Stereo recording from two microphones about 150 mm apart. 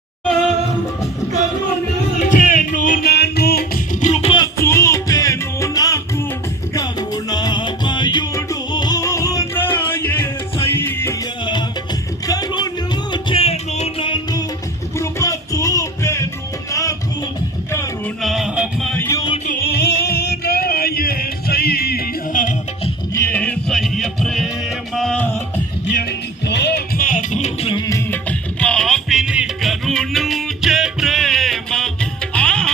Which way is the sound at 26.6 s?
80° left.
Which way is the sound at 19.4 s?
85° left.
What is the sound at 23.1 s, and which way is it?
Music, 15° left (ahead or behind).